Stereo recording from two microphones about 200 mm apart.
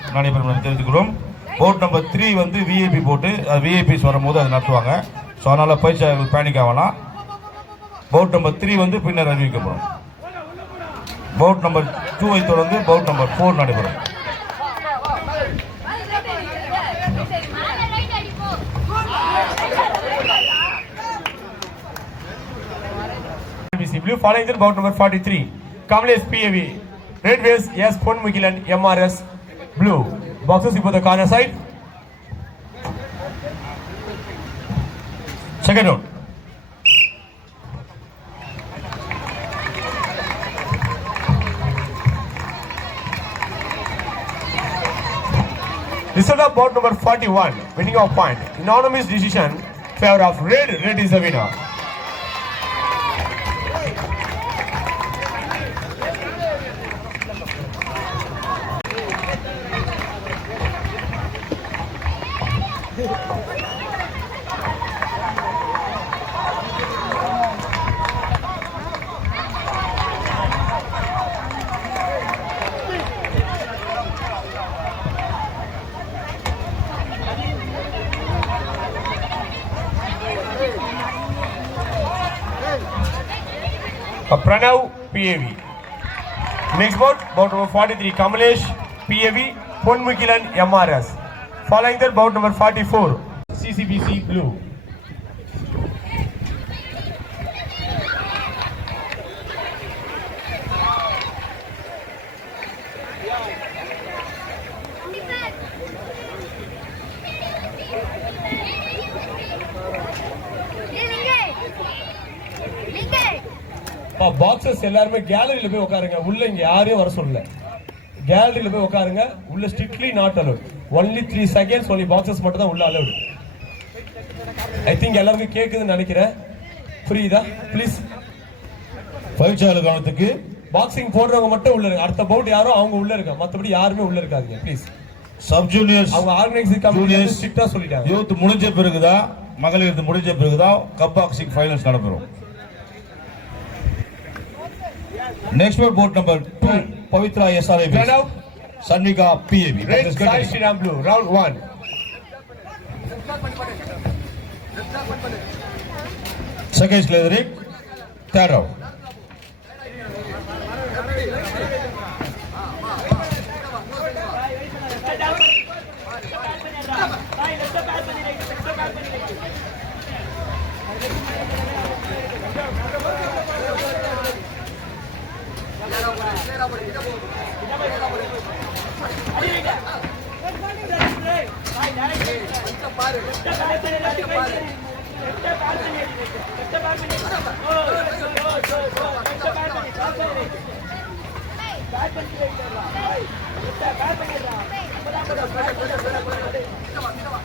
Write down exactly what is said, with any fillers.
நடைபெறும் தெரிஞ்சுக்கிறோம். Boat number three வந்து விஐபி போட்டு விஐபிஸ் வரும்போது அதை நடத்துவாங்க. ஸோ அதனால் பயிற்சியாளர்கள் பேனிக் ஆகலாம். போட் நம்பர் த்ரீ வந்து பின்னர் அறிவிக்கப்படும். போட் நம்பர் டூவை தொடர்ந்து போட் நம்பர் ஃபோர் நடைபெறும். Following the bout number forty-three, Kamlesh P A V, Red Wales, yes, Pon Mukilan, M R S, Blue. Boxes for the corner side. Second round. Result of bout number forty-one, winning of point. Unanimous decision, favor of Red. Red is the winner. Pranav P A V. Next bout, bout number forty-three, Kamlesh P A V, Pon Mukilan, M R S. Following that, bout number forty-four, C C B C Blue. Boxes எல்லாருமே கேலரியில போய் உட்காருங்க. உள்ள இங்க யாரையும் வர சொல்லல. கேலரியில போய் உட்காருங்க. உள்ள strictly not allowed. Only three seconds only boxes மட்டும் தான் உள்ள அலோட். ஐ திங்க் எல்லாருக்கும் கேக்குதுன்னு நினைக்கிறேன். புரியுதா? ப்ளீஸ் பயிற்சியாளர் கவனத்துக்கு. பாக்ஸிங் போடுறவங்க மட்டும் உள்ள இருக்கு. அடுத்த பவுட் யாரோ அவங்க உள்ள இருக்க. மற்றபடி யாருமே உள்ள இருக்காதீங்க ப்ளீஸ். சப் ஜூனியர்ஸ் அவங்க ஆர்கனைசிங் கமிட்டி ஸ்ட்ரிக்ட்டா சொல்லிட்டாங்க. யூத் முடிஞ்ச பிறகுதான் மகளிர் முடிஞ்ச பிறகுதான் கப் பாக்ஸிங் ஃபைனல்ஸ் நடைபெறும். Next one, boat number two, Pavitra S R A B, Sanvika P A B. Red, Sai Shriram Blue, round one. Second Sletheric, third round.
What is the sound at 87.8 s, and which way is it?
A man's voice, 10° left (ahead or behind).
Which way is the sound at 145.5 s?
60° left (ahead or behind).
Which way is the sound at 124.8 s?
50° left (ahead or behind).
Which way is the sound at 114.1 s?
50° left (ahead or behind).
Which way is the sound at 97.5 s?
50° left (ahead or behind).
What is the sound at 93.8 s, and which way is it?
Speech, 50° left (ahead or behind).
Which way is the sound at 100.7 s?
55° left (ahead or behind).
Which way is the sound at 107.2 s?
50° left (ahead or behind).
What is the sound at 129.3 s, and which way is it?
A man's voice, 50° left (ahead or behind).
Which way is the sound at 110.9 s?
55° left (ahead or behind).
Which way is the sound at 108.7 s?
50° left (ahead or behind).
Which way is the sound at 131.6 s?
50° left (ahead or behind).